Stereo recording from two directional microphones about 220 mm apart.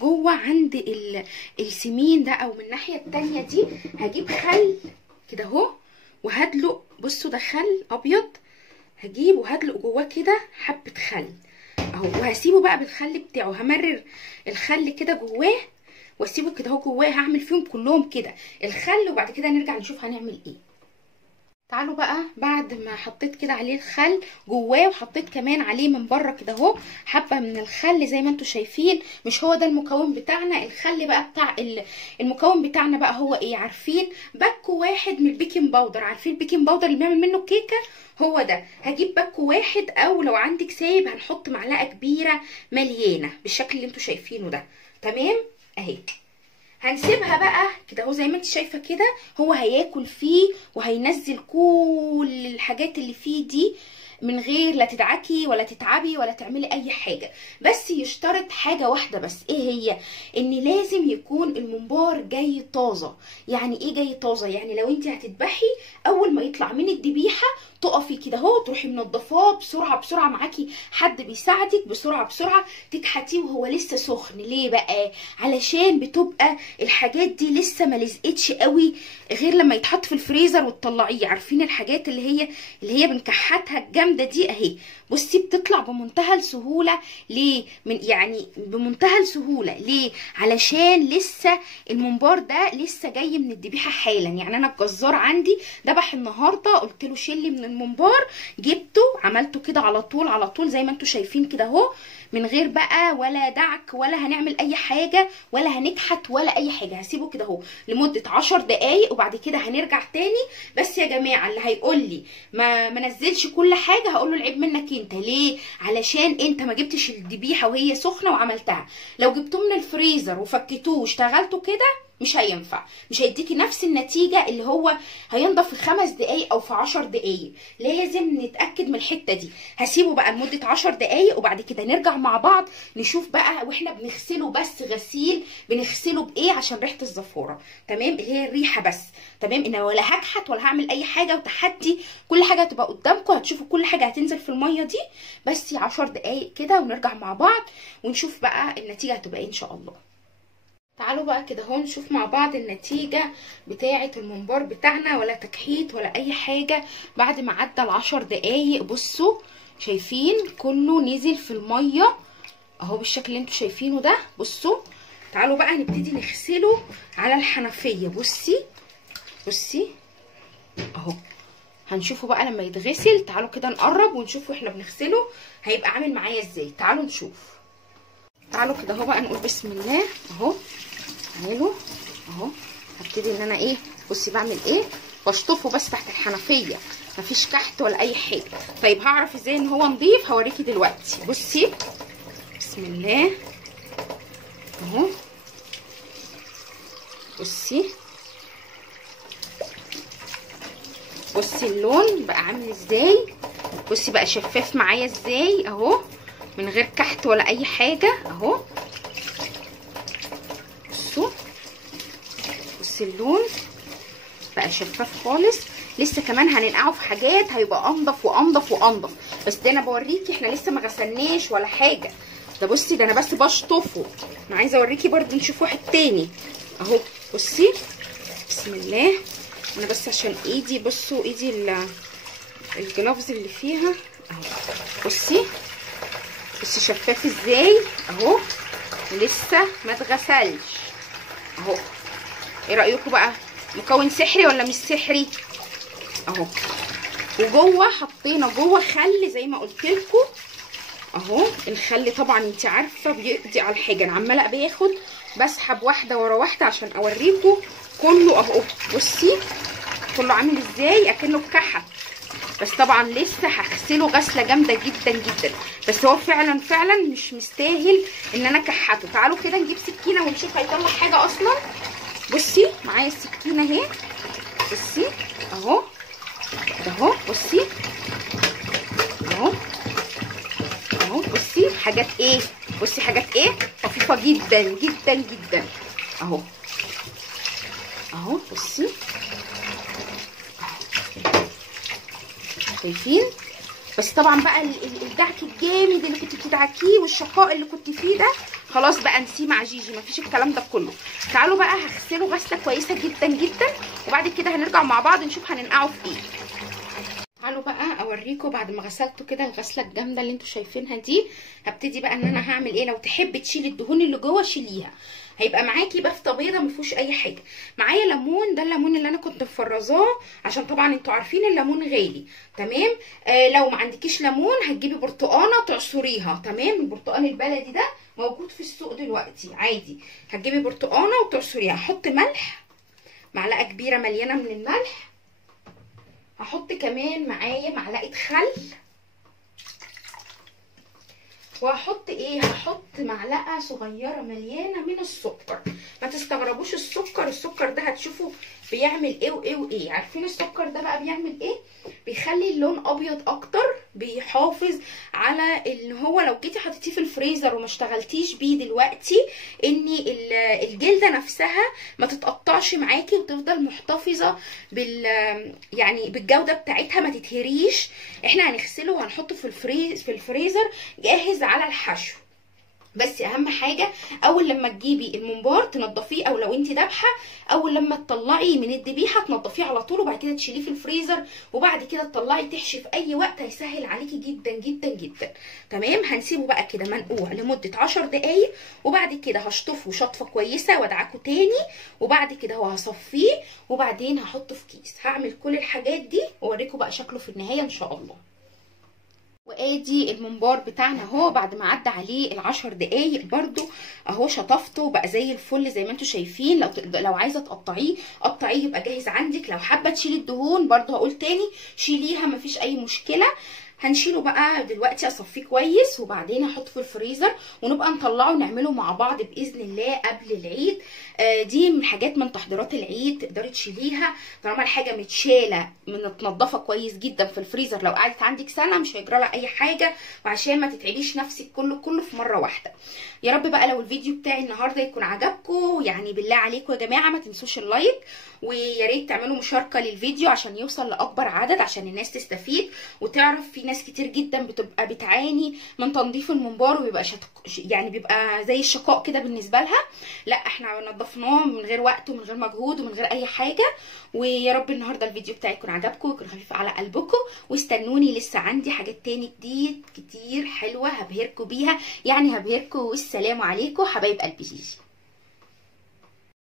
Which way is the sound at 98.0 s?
45° left (ahead or behind).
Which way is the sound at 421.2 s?
35° left (ahead or behind).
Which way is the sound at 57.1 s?
35° left (ahead or behind).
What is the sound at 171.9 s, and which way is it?
A woman's voice, 25° left (ahead or behind).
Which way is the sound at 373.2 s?
30° left (ahead or behind).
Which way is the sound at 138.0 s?
40° left (ahead or behind).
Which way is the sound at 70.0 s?
30° left (ahead or behind).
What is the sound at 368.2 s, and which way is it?
Speech, 40° left (ahead or behind).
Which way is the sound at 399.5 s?
20° left (ahead or behind).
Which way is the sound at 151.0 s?
25° left (ahead or behind).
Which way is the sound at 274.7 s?
10° right (ahead or behind).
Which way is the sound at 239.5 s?
10° right (ahead or behind).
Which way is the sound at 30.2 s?
30° left (ahead or behind).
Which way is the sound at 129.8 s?
35° left (ahead or behind).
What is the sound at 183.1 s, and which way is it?
Speech, 15° right (ahead or behind).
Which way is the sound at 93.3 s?
35° left (ahead or behind).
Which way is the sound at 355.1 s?
40° left (ahead or behind).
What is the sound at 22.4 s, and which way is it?
Speech, 35° left (ahead or behind).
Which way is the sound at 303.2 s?
5° right (ahead or behind).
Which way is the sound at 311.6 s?
35° left (ahead or behind).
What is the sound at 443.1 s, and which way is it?
A woman's voice, 40° left (ahead or behind).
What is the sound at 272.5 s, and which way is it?
Speech, 20° right (ahead or behind).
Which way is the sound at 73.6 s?
30° left (ahead or behind).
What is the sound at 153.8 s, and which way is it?
Speech, 20° left (ahead or behind).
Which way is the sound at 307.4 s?
25° left (ahead or behind).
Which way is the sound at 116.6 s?
40° left (ahead or behind).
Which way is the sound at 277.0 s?
5° right (ahead or behind).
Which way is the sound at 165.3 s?
40° left (ahead or behind).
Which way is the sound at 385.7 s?
45° left (ahead or behind).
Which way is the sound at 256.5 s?
20° right (ahead or behind).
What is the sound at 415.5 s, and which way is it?
Speech, 25° left (ahead or behind).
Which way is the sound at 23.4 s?
40° left (ahead or behind).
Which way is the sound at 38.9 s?
45° left (ahead or behind).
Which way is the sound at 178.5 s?
15° right (ahead or behind).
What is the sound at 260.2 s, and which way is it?
Speech, 10° right (ahead or behind).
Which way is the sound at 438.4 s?
45° left (ahead or behind).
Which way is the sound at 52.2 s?
35° left (ahead or behind).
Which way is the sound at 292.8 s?
20° right (ahead or behind).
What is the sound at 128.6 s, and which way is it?
Speech, 25° left (ahead or behind).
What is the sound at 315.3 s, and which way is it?
A woman's voice, 40° left (ahead or behind).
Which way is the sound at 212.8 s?
10° right (ahead or behind).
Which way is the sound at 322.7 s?
35° left (ahead or behind).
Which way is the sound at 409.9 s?
20° left (ahead or behind).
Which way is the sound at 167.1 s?
35° left (ahead or behind).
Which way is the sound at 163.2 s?
25° left (ahead or behind).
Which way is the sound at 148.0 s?
35° left (ahead or behind).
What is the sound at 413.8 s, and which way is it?
Speech, 40° left (ahead or behind).